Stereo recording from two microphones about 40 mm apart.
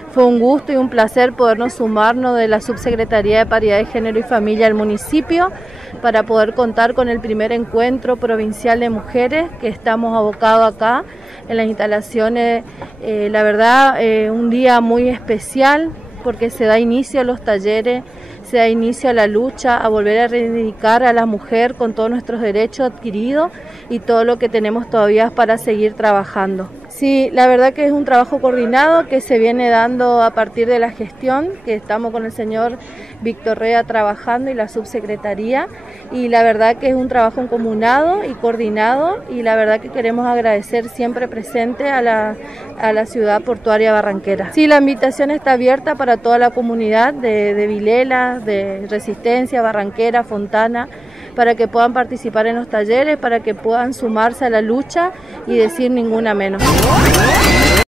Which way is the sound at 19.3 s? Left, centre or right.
Centre.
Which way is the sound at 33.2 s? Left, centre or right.
Left.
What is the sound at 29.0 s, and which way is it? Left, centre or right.
A woman's voice, left.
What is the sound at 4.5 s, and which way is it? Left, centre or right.
Speech, centre.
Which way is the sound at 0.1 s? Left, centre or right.
Centre.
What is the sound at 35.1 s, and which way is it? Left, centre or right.
Speech, centre.